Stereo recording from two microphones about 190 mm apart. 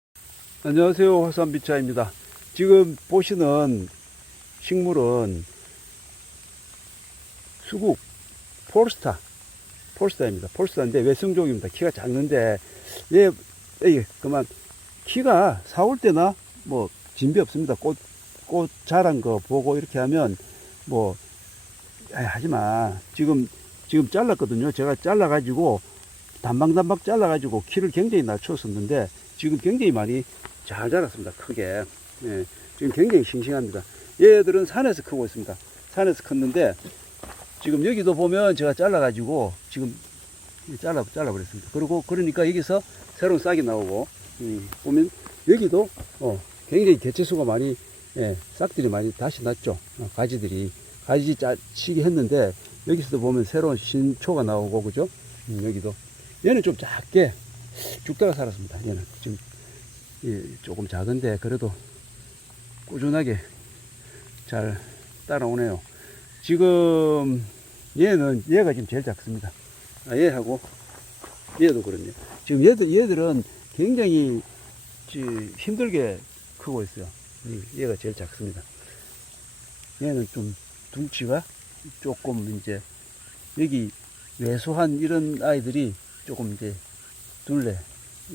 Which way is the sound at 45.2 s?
20° right (ahead or behind).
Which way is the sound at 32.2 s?
10° right (ahead or behind).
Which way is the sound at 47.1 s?
25° right (ahead or behind).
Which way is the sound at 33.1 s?
15° right (ahead or behind).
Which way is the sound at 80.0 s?
15° left (ahead or behind).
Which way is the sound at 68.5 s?
10° left (ahead or behind).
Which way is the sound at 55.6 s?
35° right (ahead or behind).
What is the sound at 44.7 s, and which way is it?
Speech, 30° right (ahead or behind).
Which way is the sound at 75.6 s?
Centre (ahead or behind).